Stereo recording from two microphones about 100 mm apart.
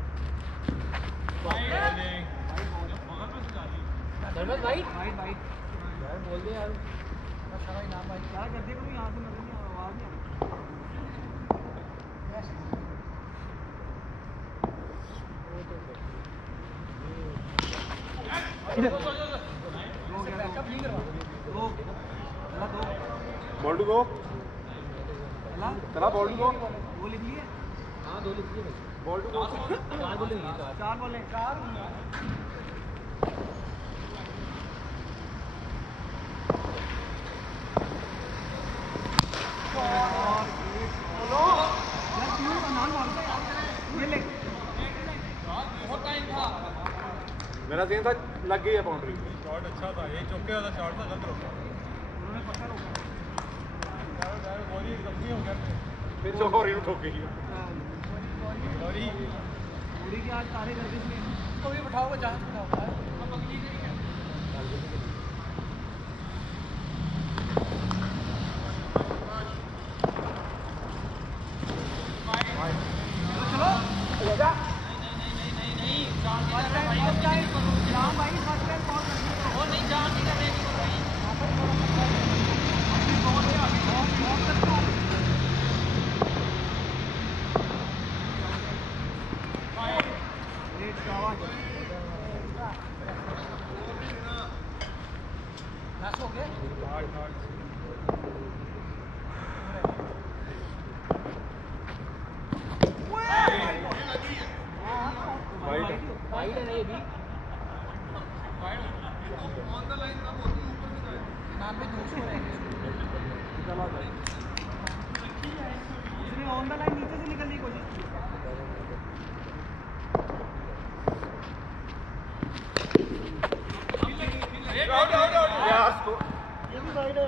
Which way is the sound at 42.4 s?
25° right (ahead or behind).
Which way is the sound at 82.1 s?
30° right (ahead or behind).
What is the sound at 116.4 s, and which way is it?
Speech, 20° right (ahead or behind).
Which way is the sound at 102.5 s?
15° right (ahead or behind).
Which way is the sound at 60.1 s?
15° right (ahead or behind).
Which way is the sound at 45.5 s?
10° right (ahead or behind).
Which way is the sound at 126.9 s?
10° right (ahead or behind).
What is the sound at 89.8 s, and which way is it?
Basketball bounce, 10° right (ahead or behind).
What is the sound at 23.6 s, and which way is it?
Speech, 10° right (ahead or behind).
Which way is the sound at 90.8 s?
15° right (ahead or behind).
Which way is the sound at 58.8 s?
10° right (ahead or behind).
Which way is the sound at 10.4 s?
10° right (ahead or behind).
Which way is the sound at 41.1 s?
35° right (ahead or behind).